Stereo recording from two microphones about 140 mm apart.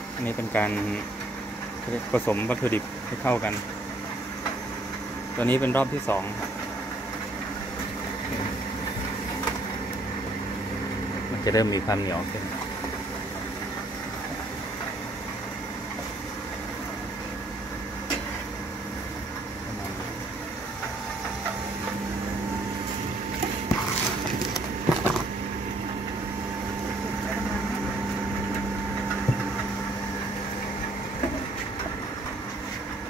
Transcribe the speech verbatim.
อันนี้เป็นการผสมวัตถุดิบให้เข้ากันตัวนี้เป็นรอบที่สองมันจะเริ่มมีความเหนียวขึ้น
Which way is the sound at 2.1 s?
15° left (ahead or behind).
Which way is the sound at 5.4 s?
15° left (ahead or behind).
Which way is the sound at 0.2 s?
10° left (ahead or behind).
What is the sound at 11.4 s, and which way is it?
Speech, 25° left (ahead or behind).